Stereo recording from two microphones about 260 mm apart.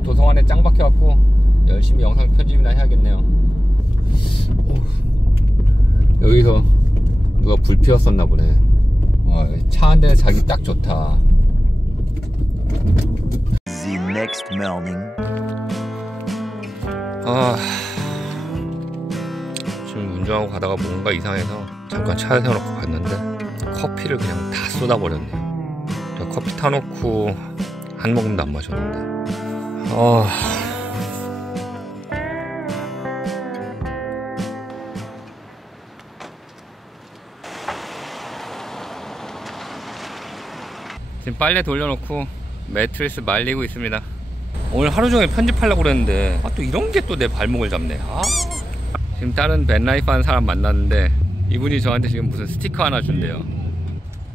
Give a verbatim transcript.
도서관에 짱 박혀갖고 열심히 영상 편집이나 해야겠네요. 오, 여기서 누가 불 피웠었나 보네. 와, 차 한 대는 자기 딱 좋다. The next morning. 아, 지금 운전하고 가다가 뭔가 이상해서 잠깐 차에 세워놓고 갔는데 커피를 그냥 다 쏟아버렸네요. 제가 커피 타놓고 한 모금도 안 마셨는데. 아, 지금 빨래 돌려놓고 매트리스 말리고 있습니다. 오늘 하루종일 편집하려고 그랬는데 아, 또 이런게 또 내 발목을 잡네. 아, 지금 다른 밴라이프 하는 사람 만났는데 이분이 저한테 지금 무슨 스티커 하나 준대요.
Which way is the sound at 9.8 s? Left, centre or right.
Centre.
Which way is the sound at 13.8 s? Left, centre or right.
Centre.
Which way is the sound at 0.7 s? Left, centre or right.
Centre.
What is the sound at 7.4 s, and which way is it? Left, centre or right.
Speech, centre.